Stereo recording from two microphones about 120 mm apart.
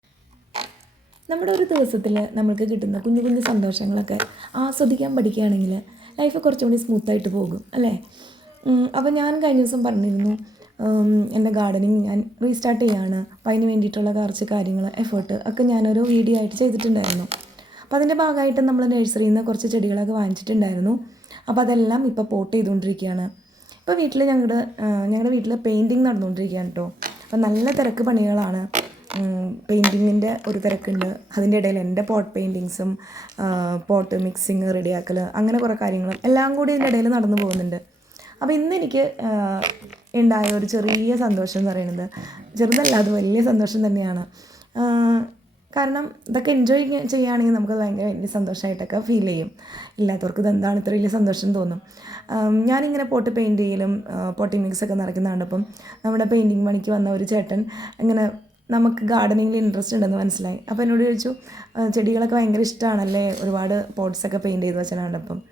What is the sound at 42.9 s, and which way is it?
Speech, 30° right (ahead or behind).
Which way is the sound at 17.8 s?
35° right (ahead or behind).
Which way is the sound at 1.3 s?
50° right (ahead or behind).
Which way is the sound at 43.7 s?
30° right (ahead or behind).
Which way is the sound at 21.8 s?
35° right (ahead or behind).